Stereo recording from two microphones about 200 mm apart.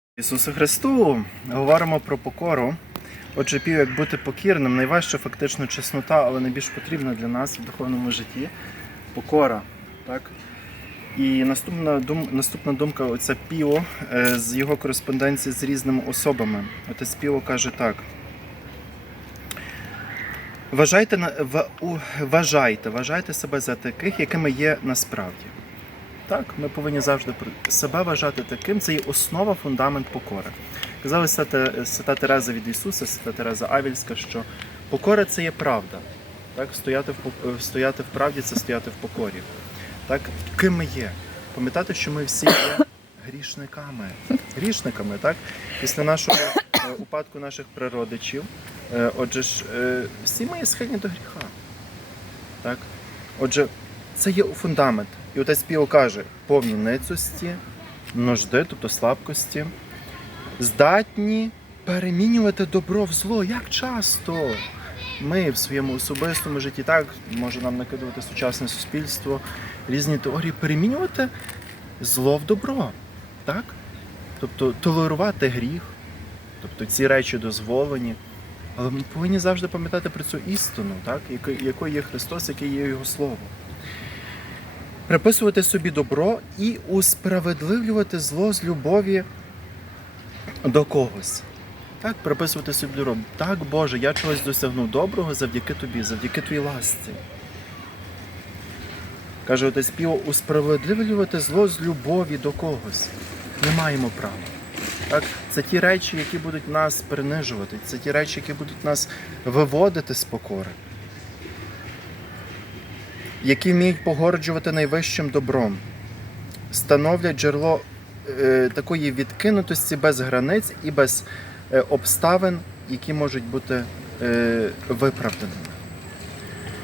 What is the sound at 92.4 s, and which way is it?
Speech, 15° right (ahead or behind).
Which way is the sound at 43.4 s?
5° right (ahead or behind).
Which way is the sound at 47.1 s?
Centre (ahead or behind).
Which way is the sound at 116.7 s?
Centre (ahead or behind).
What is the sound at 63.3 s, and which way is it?
Speech, 10° right (ahead or behind).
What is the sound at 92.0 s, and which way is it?
Speech, centre (ahead or behind).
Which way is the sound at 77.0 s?
5° left (ahead or behind).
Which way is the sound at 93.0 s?
Centre (ahead or behind).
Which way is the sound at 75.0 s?
5° left (ahead or behind).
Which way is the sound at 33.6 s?
10° left (ahead or behind).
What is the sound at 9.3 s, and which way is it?
Speech, 10° left (ahead or behind).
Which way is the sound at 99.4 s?
5° left (ahead or behind).